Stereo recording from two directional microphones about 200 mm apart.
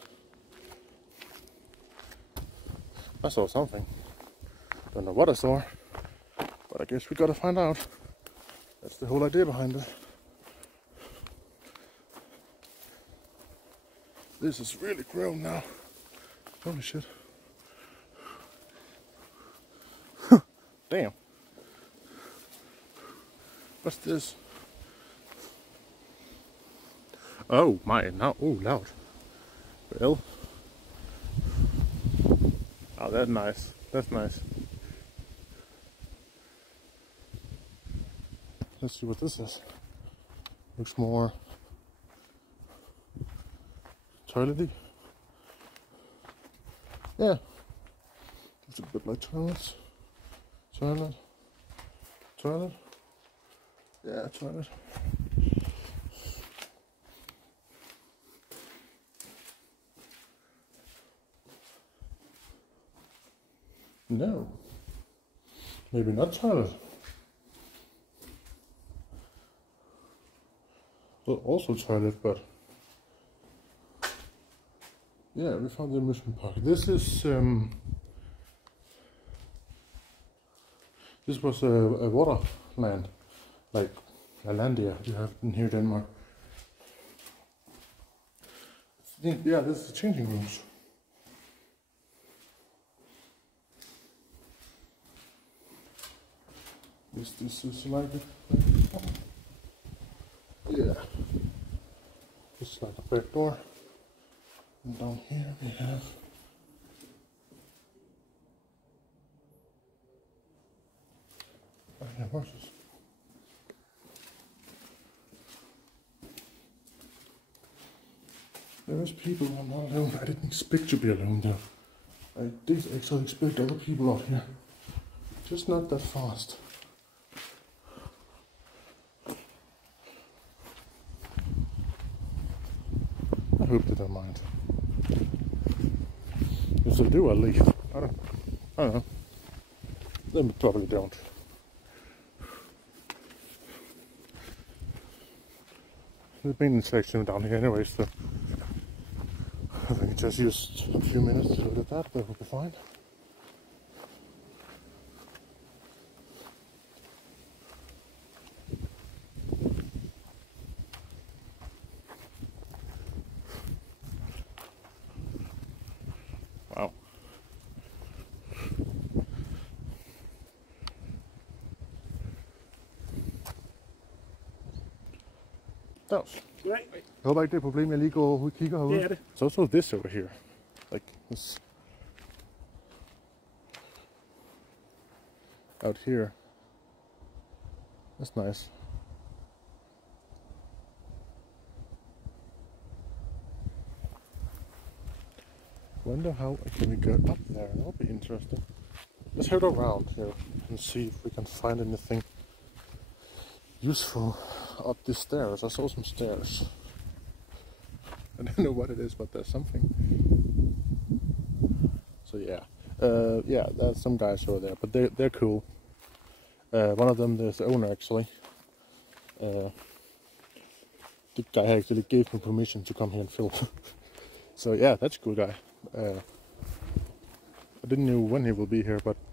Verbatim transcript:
I saw something. Don't know what I saw, but I guess we gotta find out. That's the whole idea behind it. This is really grown now. Holy shit. Damn. What's this? Oh my, now, oh loud. Well. Oh, that's nice. That's nice. Let's see what this is. Looks more toilety. Yeah. Looks a bit like toilets. Toilet. Toilet. Yeah, toilet. No. Maybe not toilet. Well, also toilet, but yeah, we found the amusement park. This is um, this was a, a water land, like Lalandia you have in here in Denmark. I think, yeah, this is the changing rooms. Yes, this is like it. Yeah, it's like a back door. And down here we have I have horses. There is people. I'm not alone. I didn't expect to be alone though. I did actually expect other people out here. Just not that fast. I hope they don't mind. If they do, I'll leave. I don't, I don't know. They probably don't. There's been a section down here anyway, so I think just use a few minutes to look at that, that will be fine. Wow. Dags. Nej. Jeg håber ikke det er et problem, jeg lige går ud og kigger herude. Det er det. So also this over here. Like this. Out here. That's nice. Wonder how can we go up there? That'll be interesting. Let's head around here and see if we can find anything useful up the stairs. I saw some stairs. I don't know what it is, but there's something. So yeah, uh, yeah, there's some guys over there, but they're they're cool. Uh, one of them, there's the owner actually. Uh, the guy actually gave me permission to come here and film. So yeah, that's a cool guy. Uh, I didn't know when he will be here, but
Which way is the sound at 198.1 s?
5° left (ahead or behind).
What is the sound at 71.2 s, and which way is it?
Speech, 35° left (ahead or behind).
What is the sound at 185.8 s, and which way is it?
Speech, 20° left (ahead or behind).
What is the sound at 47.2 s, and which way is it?
Speech, 20° left (ahead or behind).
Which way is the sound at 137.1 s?
15° left (ahead or behind).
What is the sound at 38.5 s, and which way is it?
Speech, 25° left (ahead or behind).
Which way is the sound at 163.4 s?
15° right (ahead or behind).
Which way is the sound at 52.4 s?
10° left (ahead or behind).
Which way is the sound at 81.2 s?
10° left (ahead or behind).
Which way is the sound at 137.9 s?
10° left (ahead or behind).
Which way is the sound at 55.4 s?
25° left (ahead or behind).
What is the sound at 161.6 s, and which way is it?
Walk, 15° right (ahead or behind).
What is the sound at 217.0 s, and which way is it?
Speech, 15° left (ahead or behind).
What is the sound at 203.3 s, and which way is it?
Speech, 25° left (ahead or behind).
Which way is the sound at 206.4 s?
25° left (ahead or behind).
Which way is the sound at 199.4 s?
15° left (ahead or behind).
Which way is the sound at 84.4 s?
20° left (ahead or behind).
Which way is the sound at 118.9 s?
15° left (ahead or behind).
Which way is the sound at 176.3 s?
40° left (ahead or behind).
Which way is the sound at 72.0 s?
15° left (ahead or behind).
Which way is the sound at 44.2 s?
10° left (ahead or behind).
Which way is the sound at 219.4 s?
35° left (ahead or behind).